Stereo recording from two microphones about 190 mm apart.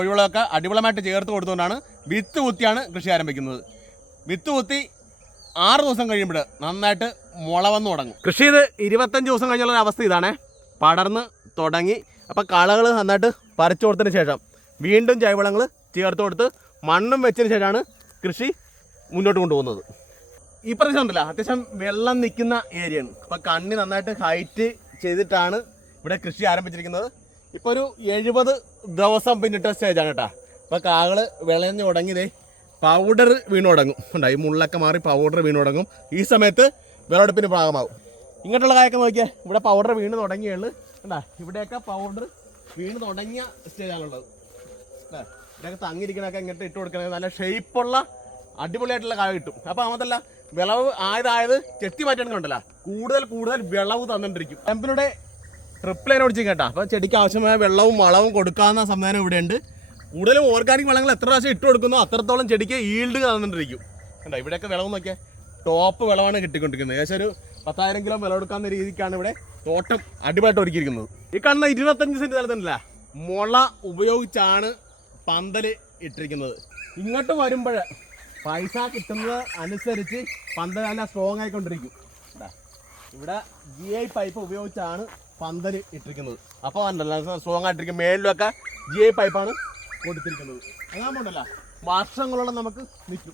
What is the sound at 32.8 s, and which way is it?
A man's voice, 70° right (ahead or behind).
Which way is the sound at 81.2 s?
15° right (ahead or behind).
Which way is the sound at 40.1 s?
Centre (ahead or behind).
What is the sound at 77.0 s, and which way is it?
Speech, 30° right (ahead or behind).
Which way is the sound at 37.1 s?
25° right (ahead or behind).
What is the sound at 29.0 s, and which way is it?
Speech, 10° right (ahead or behind).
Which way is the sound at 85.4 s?
25° right (ahead or behind).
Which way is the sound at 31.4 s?
35° right (ahead or behind).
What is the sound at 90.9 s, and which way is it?
Speech, 45° left (ahead or behind).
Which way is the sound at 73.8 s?
30° left (ahead or behind).